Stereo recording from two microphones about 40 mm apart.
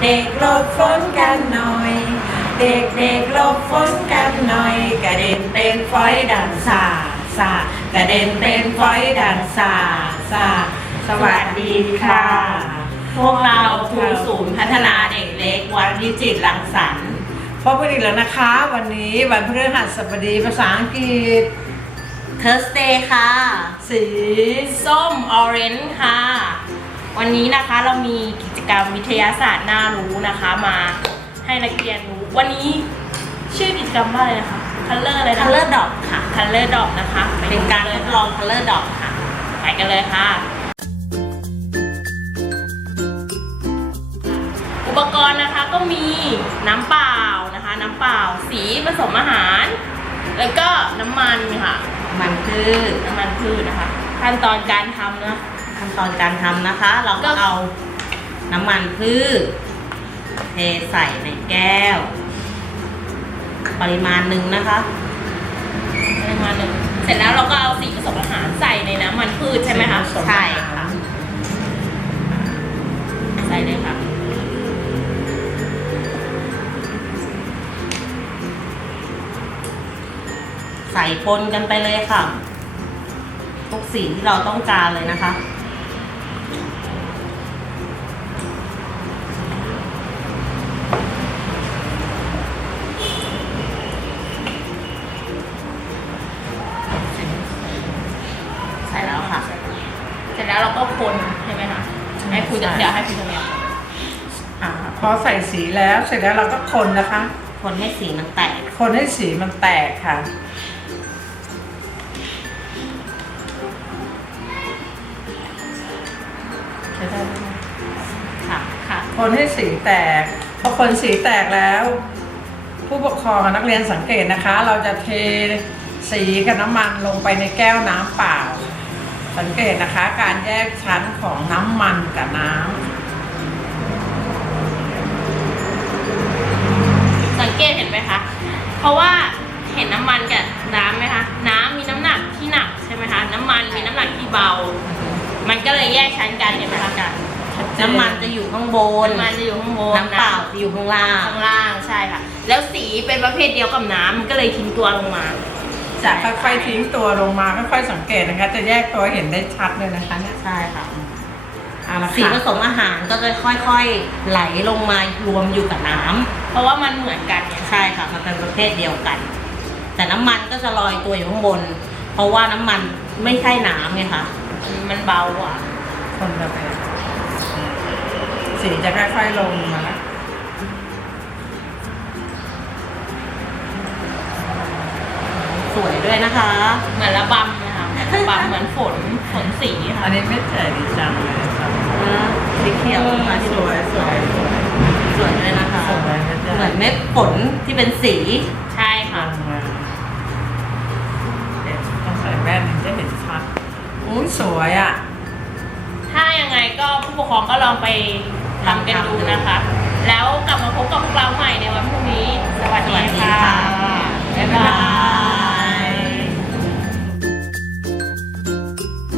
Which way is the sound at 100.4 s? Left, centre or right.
Centre.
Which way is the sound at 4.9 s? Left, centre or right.
Centre.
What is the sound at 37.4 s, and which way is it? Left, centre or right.
A woman's voice, left.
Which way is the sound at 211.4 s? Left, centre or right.
Centre.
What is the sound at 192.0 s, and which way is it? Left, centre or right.
Speech, left.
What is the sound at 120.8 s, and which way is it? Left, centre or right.
A woman's voice, centre.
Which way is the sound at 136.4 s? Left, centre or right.
Right.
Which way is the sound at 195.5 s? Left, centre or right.
Left.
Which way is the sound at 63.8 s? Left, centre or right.
Centre.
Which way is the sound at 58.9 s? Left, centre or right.
Left.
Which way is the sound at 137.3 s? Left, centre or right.
Centre.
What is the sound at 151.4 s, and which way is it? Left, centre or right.
A woman's voice, centre.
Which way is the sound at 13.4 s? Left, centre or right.
Centre.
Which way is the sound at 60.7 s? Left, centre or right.
Left.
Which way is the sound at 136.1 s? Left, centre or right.
Right.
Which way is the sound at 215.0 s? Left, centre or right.
Centre.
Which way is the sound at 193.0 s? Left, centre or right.
Centre.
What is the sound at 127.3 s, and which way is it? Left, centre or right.
A woman's voice, left.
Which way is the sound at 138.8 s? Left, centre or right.
Centre.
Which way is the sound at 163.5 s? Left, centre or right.
Left.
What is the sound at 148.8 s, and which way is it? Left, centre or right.
Speech, left.